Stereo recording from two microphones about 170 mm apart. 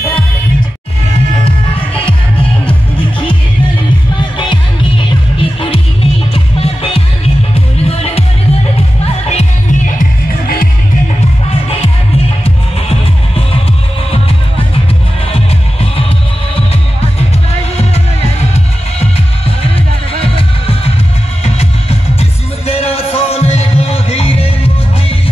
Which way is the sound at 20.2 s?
35° left (ahead or behind).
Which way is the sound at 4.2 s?
30° left (ahead or behind).